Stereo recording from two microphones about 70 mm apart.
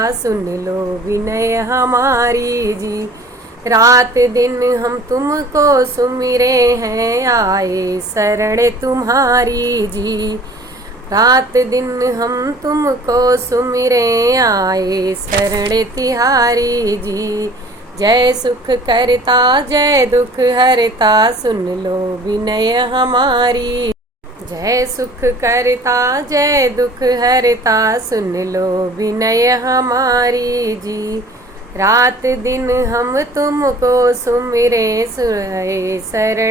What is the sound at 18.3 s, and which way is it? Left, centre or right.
A woman's voice, right.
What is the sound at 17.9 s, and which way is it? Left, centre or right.
Speech, right.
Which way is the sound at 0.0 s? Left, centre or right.
Right.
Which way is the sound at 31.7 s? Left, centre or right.
Right.